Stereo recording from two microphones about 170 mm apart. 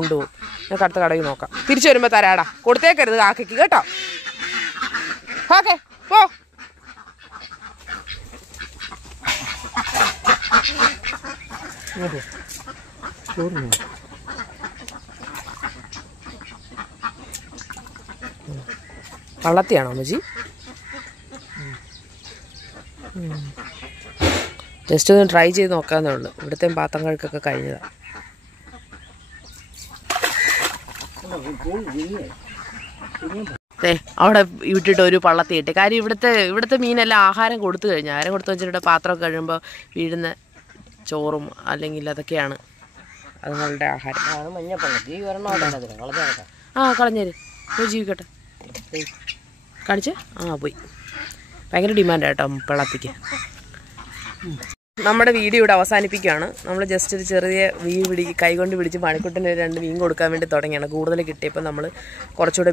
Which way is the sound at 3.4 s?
25° right (ahead or behind).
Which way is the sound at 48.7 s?
90° right.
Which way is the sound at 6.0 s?
20° right (ahead or behind).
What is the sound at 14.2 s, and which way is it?
Duck, 35° left (ahead or behind).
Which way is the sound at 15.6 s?
30° left (ahead or behind).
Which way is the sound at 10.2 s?
40° left (ahead or behind).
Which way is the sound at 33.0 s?
45° left (ahead or behind).